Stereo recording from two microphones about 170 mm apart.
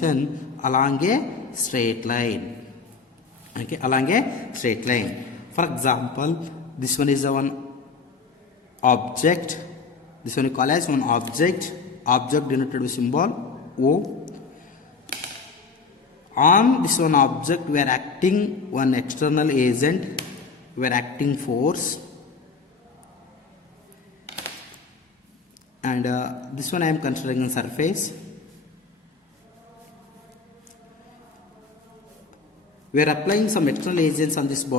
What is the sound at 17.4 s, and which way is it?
A man's voice, 50° left (ahead or behind).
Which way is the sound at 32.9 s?
55° left (ahead or behind).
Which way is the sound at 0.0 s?
50° left (ahead or behind).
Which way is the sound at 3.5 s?
50° left (ahead or behind).